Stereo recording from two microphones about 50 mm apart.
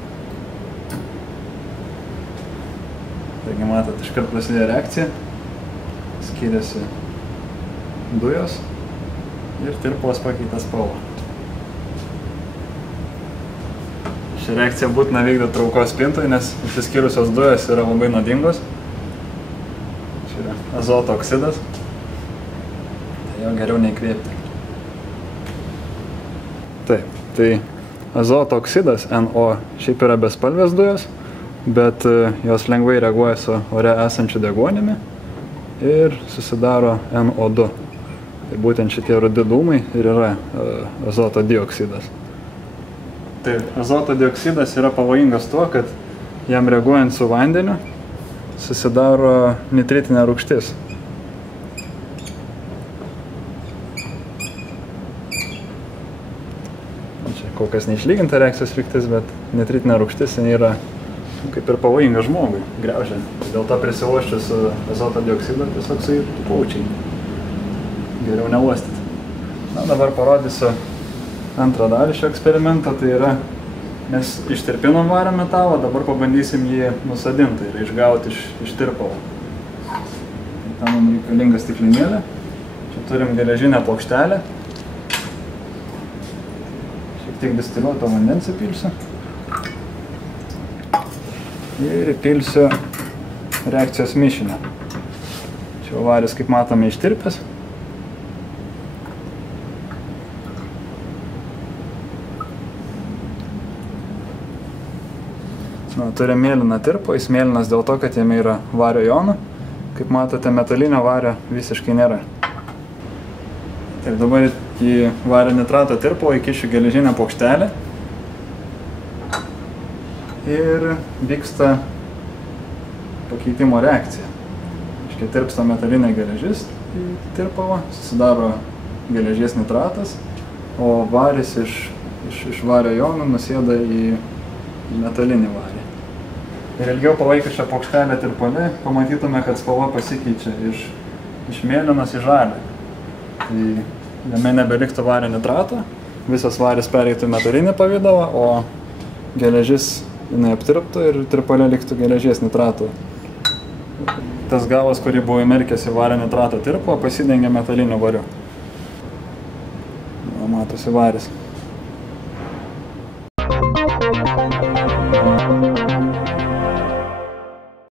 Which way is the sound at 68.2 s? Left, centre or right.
Centre.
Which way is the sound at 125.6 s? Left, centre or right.
Centre.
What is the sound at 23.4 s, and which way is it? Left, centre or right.
A man's voice, centre.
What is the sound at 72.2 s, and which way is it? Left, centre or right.
Speech, centre.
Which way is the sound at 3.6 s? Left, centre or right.
Left.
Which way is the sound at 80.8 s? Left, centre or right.
Centre.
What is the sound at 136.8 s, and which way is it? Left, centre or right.
Speech, centre.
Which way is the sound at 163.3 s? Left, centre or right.
Centre.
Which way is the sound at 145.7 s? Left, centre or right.
Left.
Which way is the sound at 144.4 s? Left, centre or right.
Centre.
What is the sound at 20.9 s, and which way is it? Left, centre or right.
Speech, centre.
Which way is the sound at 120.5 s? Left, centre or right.
Centre.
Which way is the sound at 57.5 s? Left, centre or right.
Left.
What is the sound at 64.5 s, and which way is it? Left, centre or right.
A man's voice, left.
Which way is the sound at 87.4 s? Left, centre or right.
Centre.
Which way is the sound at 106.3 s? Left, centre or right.
Centre.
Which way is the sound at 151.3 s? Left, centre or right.
Left.